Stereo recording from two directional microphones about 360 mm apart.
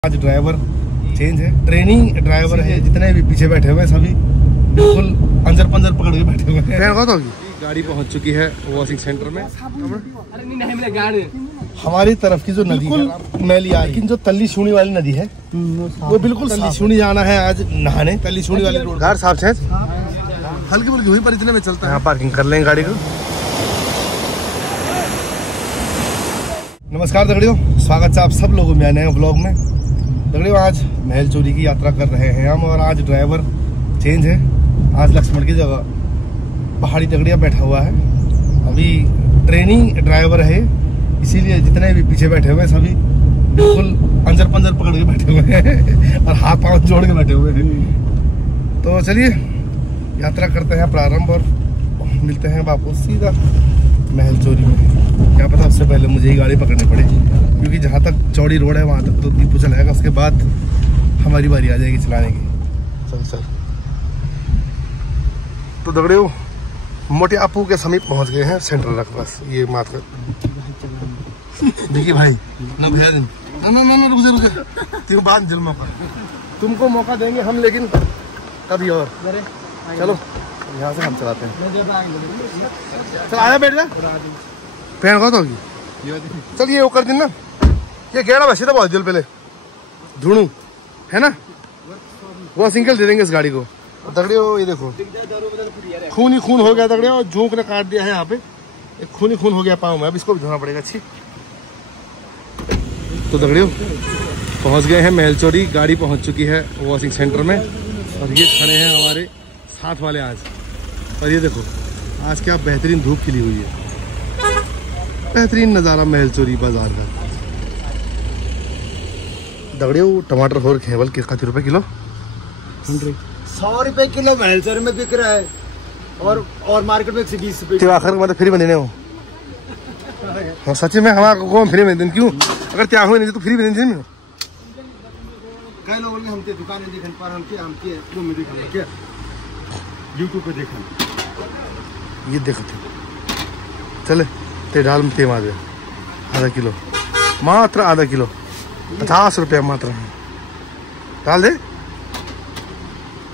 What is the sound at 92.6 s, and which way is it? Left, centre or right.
Speech, centre.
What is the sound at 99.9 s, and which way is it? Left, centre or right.
Speech, left.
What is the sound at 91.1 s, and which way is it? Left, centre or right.
Speech, centre.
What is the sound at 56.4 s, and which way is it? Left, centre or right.
Speech, centre.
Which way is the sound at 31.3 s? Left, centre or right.
Left.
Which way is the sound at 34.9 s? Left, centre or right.
Centre.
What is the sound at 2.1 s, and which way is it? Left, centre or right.
Speech, centre.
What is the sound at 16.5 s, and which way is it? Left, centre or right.
Speech, centre.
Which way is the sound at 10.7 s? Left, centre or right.
Right.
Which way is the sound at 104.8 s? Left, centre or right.
Centre.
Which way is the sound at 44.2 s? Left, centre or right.
Centre.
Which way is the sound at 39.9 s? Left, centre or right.
Centre.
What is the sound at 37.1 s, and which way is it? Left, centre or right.
Speech, centre.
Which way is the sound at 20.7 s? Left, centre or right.
Centre.